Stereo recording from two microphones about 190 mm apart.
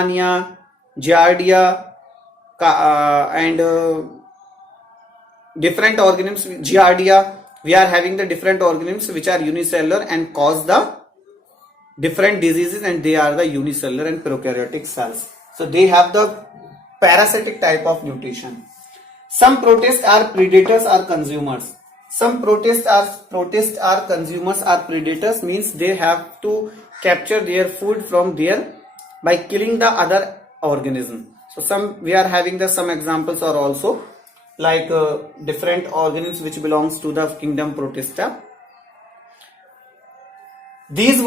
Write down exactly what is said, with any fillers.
giardia, uh, and uh, different organisms. Giardia, we are having the different organisms which are unicellular and cause the different diseases, and they are the unicellular and prokaryotic cells. So they have the parasitic type of mutation. Some protists are predators or consumers. Some protists are protists are consumers or predators, means they have to capture their food from there by killing the other organism. So some we are having the some examples are also like uh, different organisms which belongs to the kingdom Protista. These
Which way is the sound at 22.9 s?
15° right (ahead or behind).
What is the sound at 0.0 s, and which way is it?
A woman's voice, 10° right (ahead or behind).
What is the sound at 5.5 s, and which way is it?
Speech, 5° right (ahead or behind).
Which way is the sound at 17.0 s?
15° right (ahead or behind).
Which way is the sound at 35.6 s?
20° right (ahead or behind).